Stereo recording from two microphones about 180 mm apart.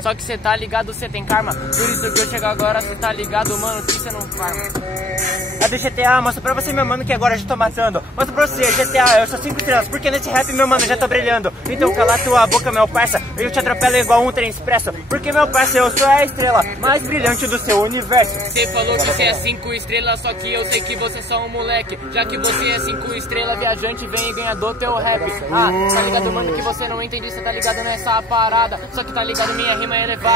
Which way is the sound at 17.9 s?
20° right (ahead or behind).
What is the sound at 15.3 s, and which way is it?
Speech, centre (ahead or behind).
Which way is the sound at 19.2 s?
70° right (ahead or behind).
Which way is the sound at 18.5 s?
80° right.